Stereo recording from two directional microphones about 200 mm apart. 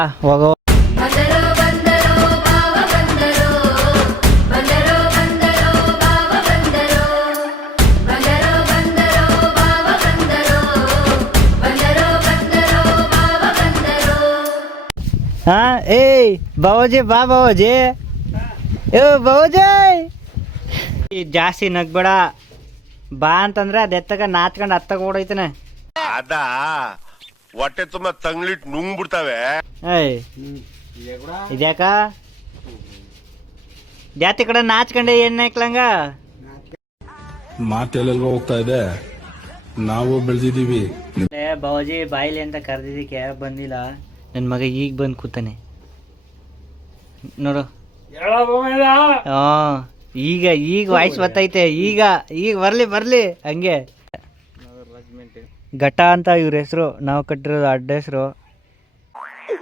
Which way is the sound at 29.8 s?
10° right (ahead or behind).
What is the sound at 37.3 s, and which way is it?
A man's voice, centre (ahead or behind).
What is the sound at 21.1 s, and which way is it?
Speech, 5° right (ahead or behind).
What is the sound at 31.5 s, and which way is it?
Speech, 20° right (ahead or behind).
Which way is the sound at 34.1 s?
Centre (ahead or behind).